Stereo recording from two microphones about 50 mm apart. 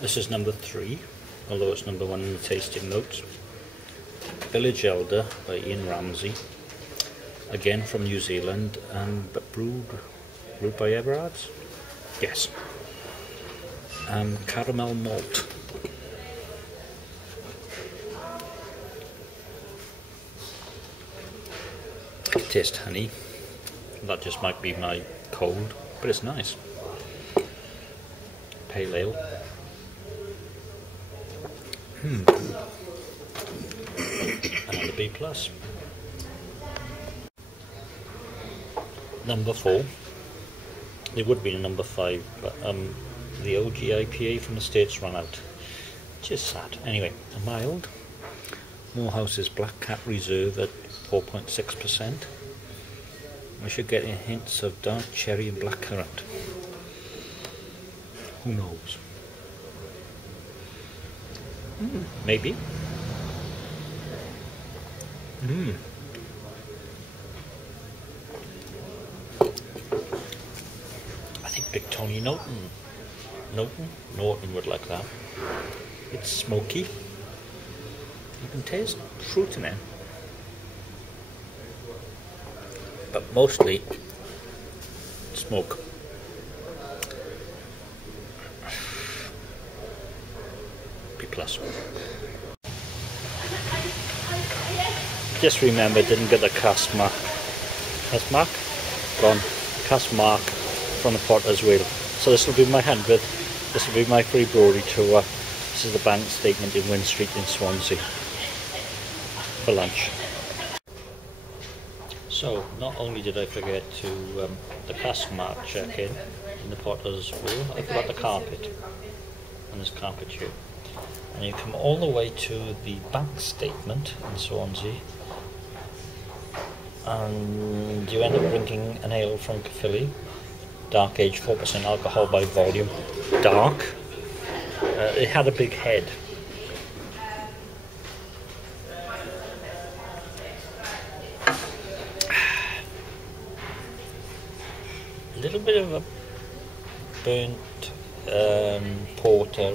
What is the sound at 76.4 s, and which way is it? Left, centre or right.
Speech, centre.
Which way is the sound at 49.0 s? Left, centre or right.
Left.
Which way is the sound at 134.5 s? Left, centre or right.
Centre.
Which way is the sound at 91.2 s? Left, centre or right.
Centre.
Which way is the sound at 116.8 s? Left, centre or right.
Centre.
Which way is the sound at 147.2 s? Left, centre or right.
Centre.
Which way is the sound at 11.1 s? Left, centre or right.
Centre.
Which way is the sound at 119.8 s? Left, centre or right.
Centre.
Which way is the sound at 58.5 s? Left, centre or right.
Left.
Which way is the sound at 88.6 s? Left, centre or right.
Centre.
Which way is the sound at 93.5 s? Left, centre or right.
Centre.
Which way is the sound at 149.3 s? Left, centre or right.
Centre.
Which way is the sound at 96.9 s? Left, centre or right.
Centre.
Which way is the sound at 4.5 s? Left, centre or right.
Left.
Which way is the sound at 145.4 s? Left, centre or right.
Centre.